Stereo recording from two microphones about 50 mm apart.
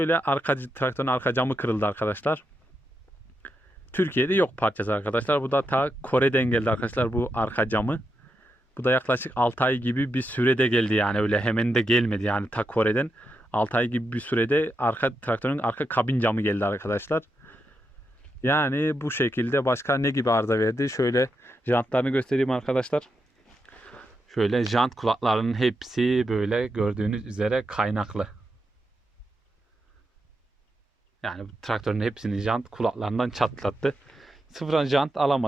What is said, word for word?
Böyle arka traktörün arka camı kırıldı arkadaşlar. Türkiye'de yok parçası arkadaşlar. Bu da ta Kore'den geldi arkadaşlar bu arka camı. Bu da yaklaşık altı ay gibi bir sürede geldi yani, öyle hemen de gelmedi yani, ta Kore'den altı ay gibi bir sürede arka traktörün arka kabin camı geldi arkadaşlar. Yani bu şekilde. Başka ne gibi arıza verdi? Şöyle jantlarını göstereyim arkadaşlar. Şöyle jant kulaklarının hepsi böyle gördüğünüz üzere kaynaklı. Yani traktörün hepsini jant kulaklarından çatlattı. Sıfır jant alamadı.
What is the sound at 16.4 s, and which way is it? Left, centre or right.
Speech, left.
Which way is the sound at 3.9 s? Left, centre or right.
Left.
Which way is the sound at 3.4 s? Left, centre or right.
Left.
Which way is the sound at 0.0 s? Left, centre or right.
Left.